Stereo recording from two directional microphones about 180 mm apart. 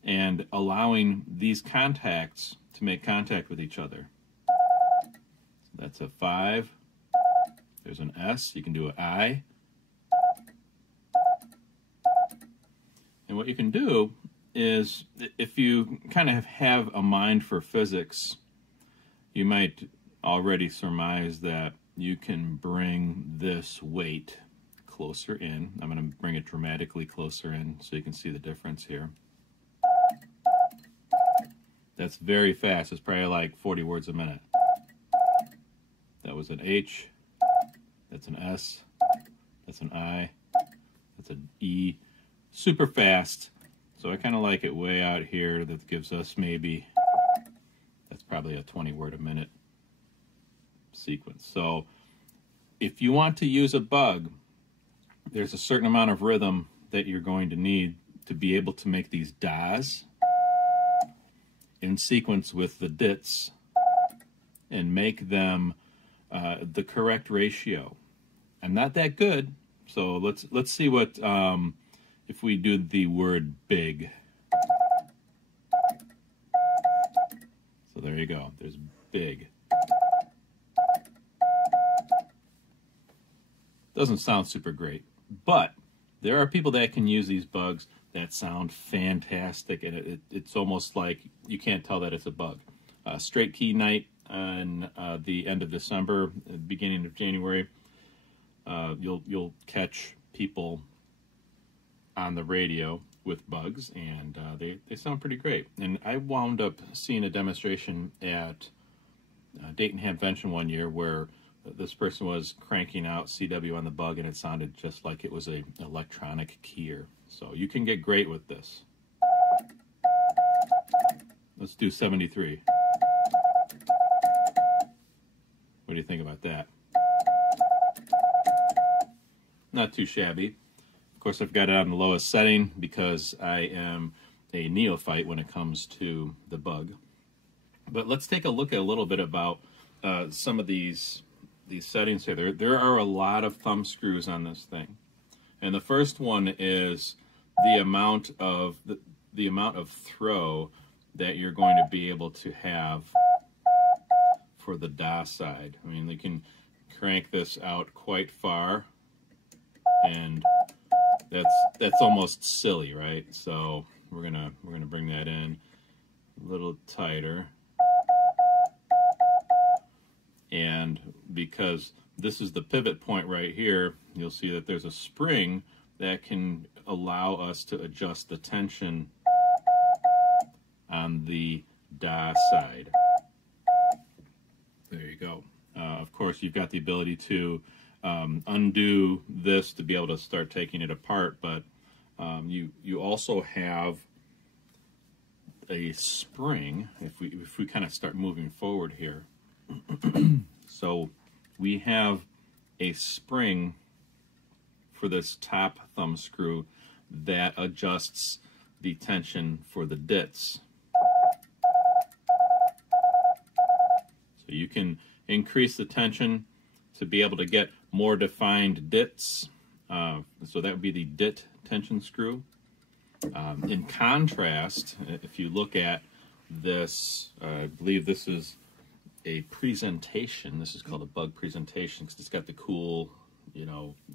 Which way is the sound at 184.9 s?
50° right (ahead or behind).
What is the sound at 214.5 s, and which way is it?
Speech, 40° right (ahead or behind).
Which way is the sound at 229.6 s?
35° right (ahead or behind).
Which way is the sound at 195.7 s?
40° right (ahead or behind).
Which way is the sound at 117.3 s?
35° right (ahead or behind).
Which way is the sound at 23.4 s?
35° right (ahead or behind).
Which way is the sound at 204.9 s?
40° right (ahead or behind).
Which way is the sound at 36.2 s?
40° right (ahead or behind).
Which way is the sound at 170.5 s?
40° right (ahead or behind).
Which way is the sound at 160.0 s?
40° right (ahead or behind).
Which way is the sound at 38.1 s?
40° right (ahead or behind).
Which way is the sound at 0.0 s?
35° right (ahead or behind).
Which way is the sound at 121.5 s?
40° right (ahead or behind).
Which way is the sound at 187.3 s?
40° right (ahead or behind).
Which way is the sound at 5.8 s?
40° right (ahead or behind).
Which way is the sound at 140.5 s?
45° right (ahead or behind).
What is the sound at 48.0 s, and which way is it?
Speech, 35° right (ahead or behind).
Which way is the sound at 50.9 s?
35° right (ahead or behind).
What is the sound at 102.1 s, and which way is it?
Speech, 25° right (ahead or behind).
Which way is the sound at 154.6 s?
35° right (ahead or behind).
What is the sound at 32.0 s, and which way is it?
Speech, 40° right (ahead or behind).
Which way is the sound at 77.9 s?
45° right (ahead or behind).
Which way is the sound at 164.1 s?
35° right (ahead or behind).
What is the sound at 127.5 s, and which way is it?
Telephone dialing, 10° left (ahead or behind).